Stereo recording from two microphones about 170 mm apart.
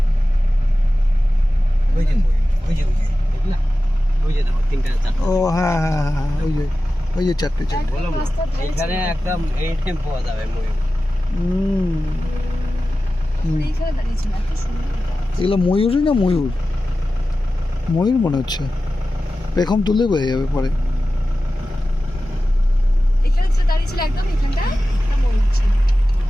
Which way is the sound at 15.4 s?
30° left (ahead or behind).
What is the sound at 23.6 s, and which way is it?
Vehicle, 60° left (ahead or behind).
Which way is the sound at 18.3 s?
25° left (ahead or behind).